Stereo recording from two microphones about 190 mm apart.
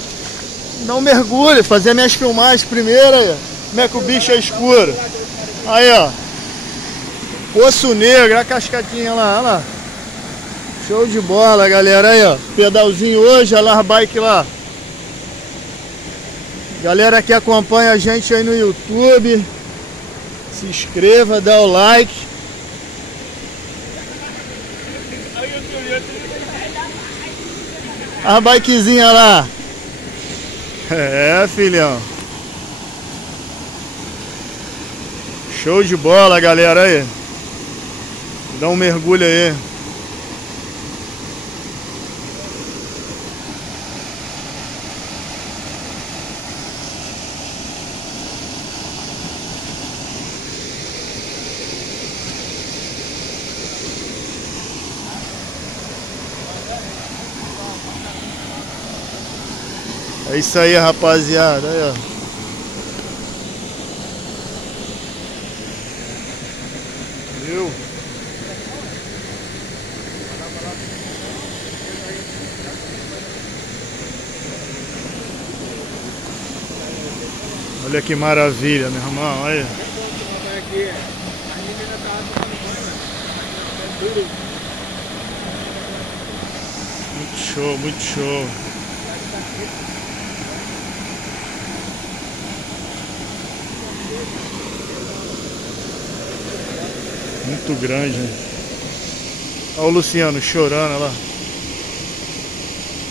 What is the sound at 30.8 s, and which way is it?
Speech, 10° right (ahead or behind).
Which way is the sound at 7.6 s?
15° right (ahead or behind).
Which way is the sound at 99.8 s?
10° left (ahead or behind).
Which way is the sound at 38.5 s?
10° left (ahead or behind).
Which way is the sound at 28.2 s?
25° right (ahead or behind).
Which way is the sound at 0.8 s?
10° left (ahead or behind).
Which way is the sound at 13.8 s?
5° right (ahead or behind).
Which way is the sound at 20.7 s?
40° right (ahead or behind).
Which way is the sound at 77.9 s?
5° right (ahead or behind).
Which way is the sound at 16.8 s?
20° right (ahead or behind).